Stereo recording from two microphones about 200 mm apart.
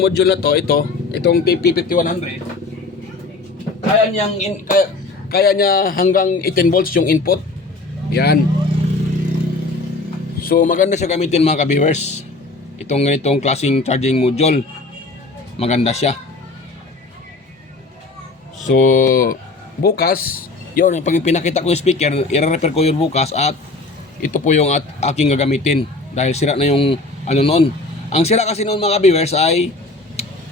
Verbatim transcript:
module na to, ito, itong P P one hundred, kaya niyang in, kaya, kaya niya hanggang eighteen volts yung input. Yan. So maganda siya gamitin mga ka-viewers. Itong ganitong klaseng charging module. Maganda siya. So bukas, yun, pag pinakita ko yung speaker, i-repair ko yun bukas at ito po yung at aking gagamitin dahil sira na yung ano noon. Ang sira kasi noon mga ka-viewers ay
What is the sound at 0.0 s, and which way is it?
Speech, 55° left (ahead or behind).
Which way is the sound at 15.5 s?
30° left (ahead or behind).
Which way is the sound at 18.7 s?
40° left (ahead or behind).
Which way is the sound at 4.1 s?
35° left (ahead or behind).